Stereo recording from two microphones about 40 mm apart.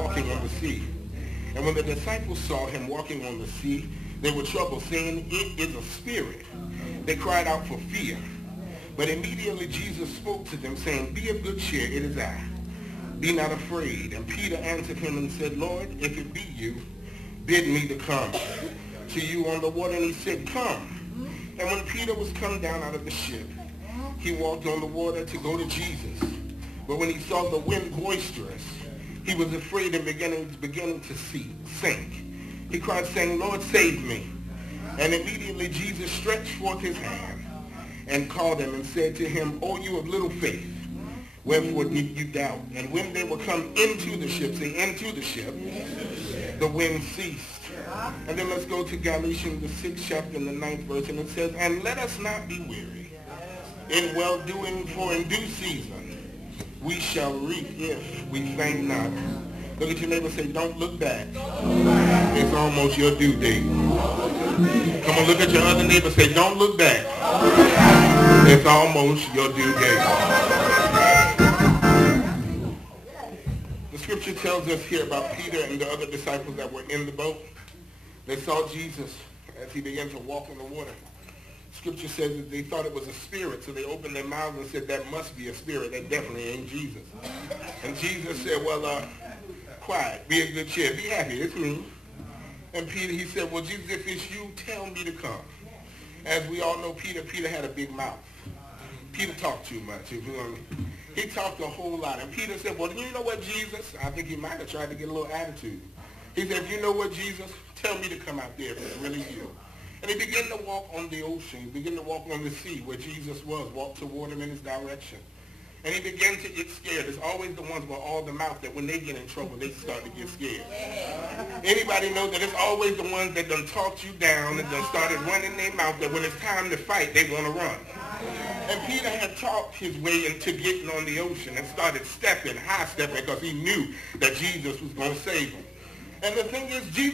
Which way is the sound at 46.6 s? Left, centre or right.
Centre.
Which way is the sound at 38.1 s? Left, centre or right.
Centre.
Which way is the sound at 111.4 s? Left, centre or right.
Centre.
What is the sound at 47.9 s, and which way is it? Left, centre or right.
A man's voice, centre.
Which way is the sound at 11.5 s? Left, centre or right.
Centre.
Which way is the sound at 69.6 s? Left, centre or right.
Centre.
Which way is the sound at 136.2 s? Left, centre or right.
Centre.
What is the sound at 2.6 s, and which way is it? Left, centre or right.
A man's voice, centre.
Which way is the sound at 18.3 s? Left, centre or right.
Centre.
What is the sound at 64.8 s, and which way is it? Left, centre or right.
A man's voice, centre.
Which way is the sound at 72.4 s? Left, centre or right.
Centre.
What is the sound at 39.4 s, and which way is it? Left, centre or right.
A man's voice, centre.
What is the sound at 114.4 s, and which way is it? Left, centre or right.
A man's voice, centre.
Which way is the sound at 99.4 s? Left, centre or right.
Centre.